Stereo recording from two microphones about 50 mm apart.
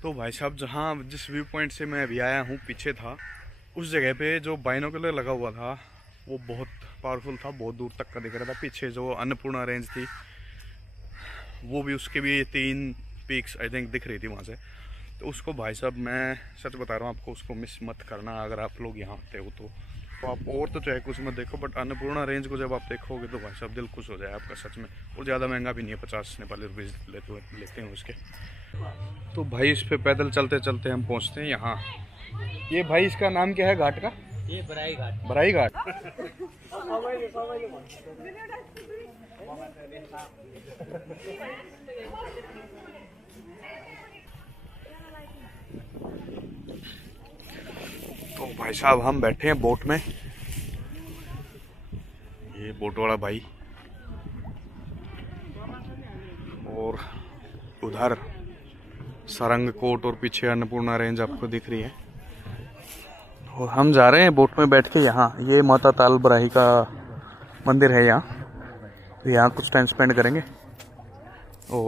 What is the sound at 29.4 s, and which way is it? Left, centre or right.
Speech, right.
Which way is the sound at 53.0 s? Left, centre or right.
Centre.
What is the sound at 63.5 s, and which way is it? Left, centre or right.
Speech, right.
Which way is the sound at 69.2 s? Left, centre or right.
Right.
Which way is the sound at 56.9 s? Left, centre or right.
Centre.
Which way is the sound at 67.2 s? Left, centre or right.
Right.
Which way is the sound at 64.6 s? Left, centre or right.
Right.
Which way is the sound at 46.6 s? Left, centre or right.
Right.